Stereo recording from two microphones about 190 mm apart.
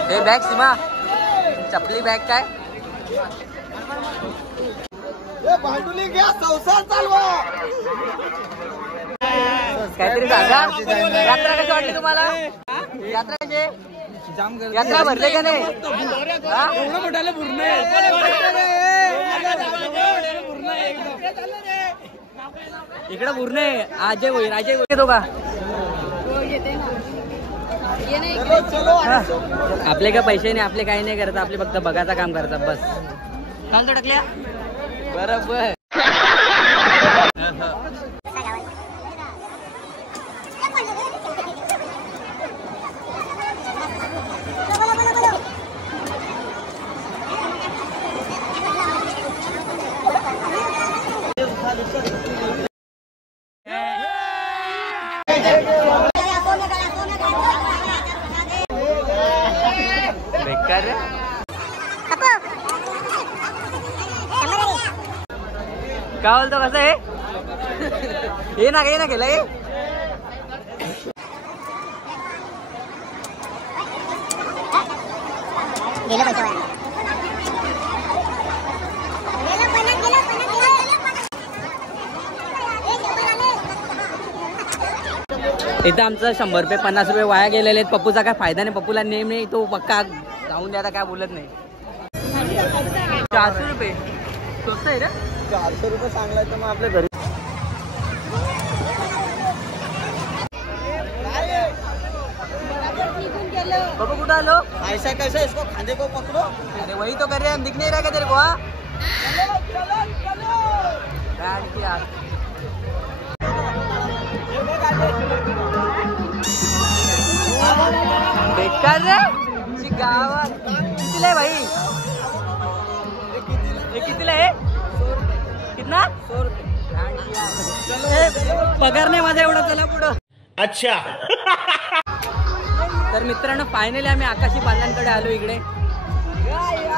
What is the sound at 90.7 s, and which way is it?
Speech, 15° left (ahead or behind).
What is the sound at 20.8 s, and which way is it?
Speech, 55° left (ahead or behind).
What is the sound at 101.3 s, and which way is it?
Hubbub, centre (ahead or behind).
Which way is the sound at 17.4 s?
55° left (ahead or behind).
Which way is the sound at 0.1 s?
15° left (ahead or behind).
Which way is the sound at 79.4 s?
30° left (ahead or behind).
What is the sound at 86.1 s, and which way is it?
Speech, centre (ahead or behind).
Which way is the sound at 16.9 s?
Centre (ahead or behind).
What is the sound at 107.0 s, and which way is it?
A man's voice, 15° left (ahead or behind).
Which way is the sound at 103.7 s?
10° left (ahead or behind).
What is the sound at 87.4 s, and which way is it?
Speech, 30° left (ahead or behind).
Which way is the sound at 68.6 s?
10° left (ahead or behind).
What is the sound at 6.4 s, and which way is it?
Speech, 20° right (ahead or behind).